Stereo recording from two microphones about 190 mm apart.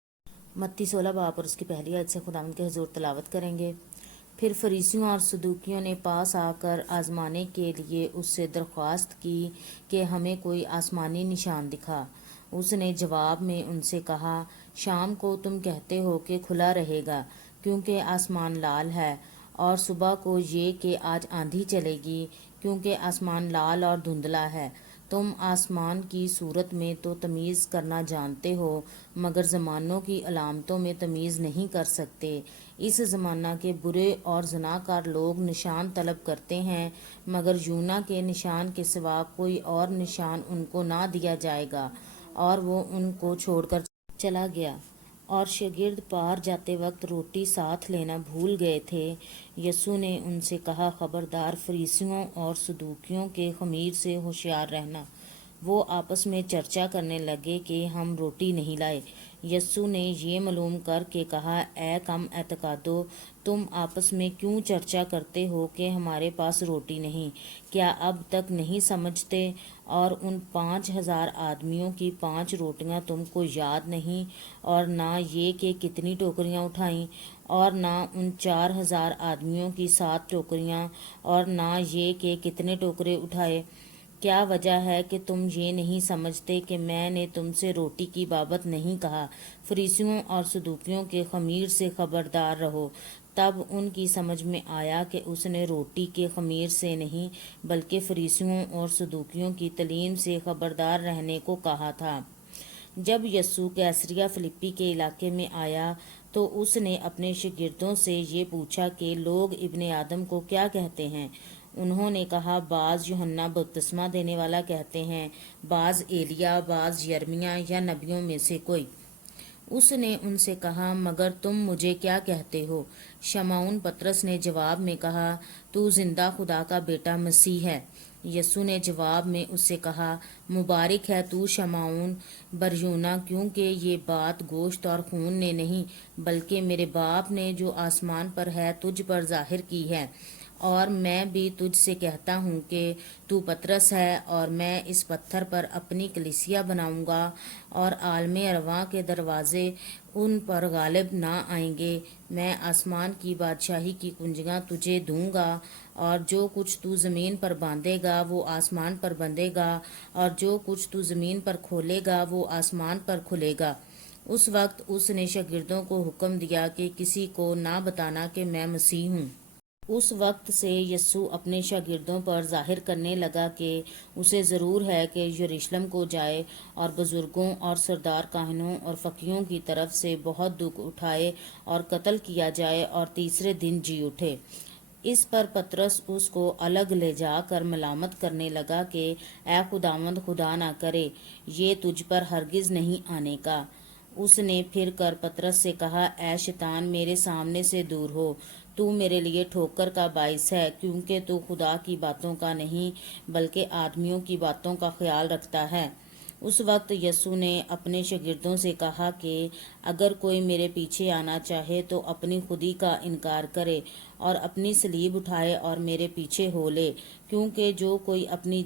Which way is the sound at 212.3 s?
15° right (ahead or behind).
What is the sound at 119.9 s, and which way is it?
A woman's voice, 50° right (ahead or behind).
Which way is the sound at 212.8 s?
50° right (ahead or behind).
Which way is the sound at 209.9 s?
50° right (ahead or behind).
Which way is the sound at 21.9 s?
50° right (ahead or behind).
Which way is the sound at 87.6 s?
50° right (ahead or behind).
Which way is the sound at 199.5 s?
45° right (ahead or behind).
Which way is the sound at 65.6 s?
50° right (ahead or behind).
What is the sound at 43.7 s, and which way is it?
A woman's voice, 45° right (ahead or behind).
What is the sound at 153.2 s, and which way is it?
A woman's voice, 55° right (ahead or behind).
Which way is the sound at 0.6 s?
40° right (ahead or behind).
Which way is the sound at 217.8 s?
50° right (ahead or behind).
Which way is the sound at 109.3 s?
50° right (ahead or behind).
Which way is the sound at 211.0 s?
55° right (ahead or behind).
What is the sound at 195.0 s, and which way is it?
Speech, 50° right (ahead or behind).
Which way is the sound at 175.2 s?
50° right (ahead or behind).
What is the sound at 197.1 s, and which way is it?
A woman's voice, 50° right (ahead or behind).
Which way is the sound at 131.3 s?
55° right (ahead or behind).